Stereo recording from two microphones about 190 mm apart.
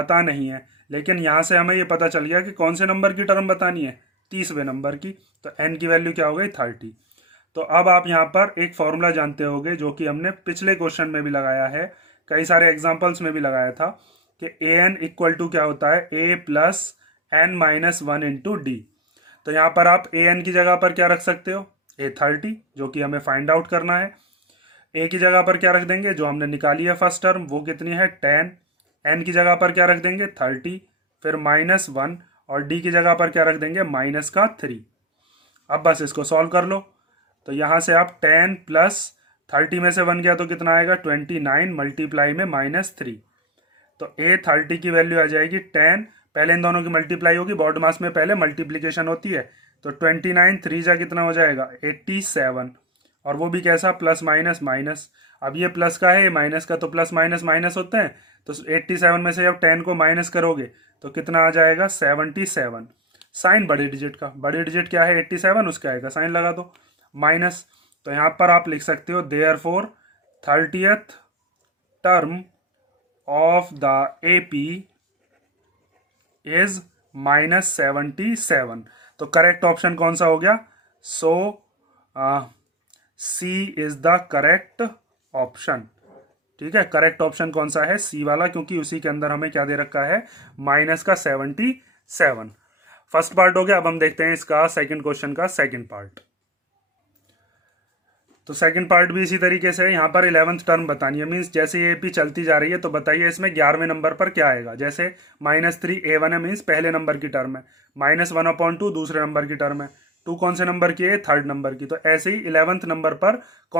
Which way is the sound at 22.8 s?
25° right (ahead or behind).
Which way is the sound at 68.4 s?
25° right (ahead or behind).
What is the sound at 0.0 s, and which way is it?
Speech, 30° right (ahead or behind).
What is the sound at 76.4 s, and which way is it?
Speech, 25° right (ahead or behind).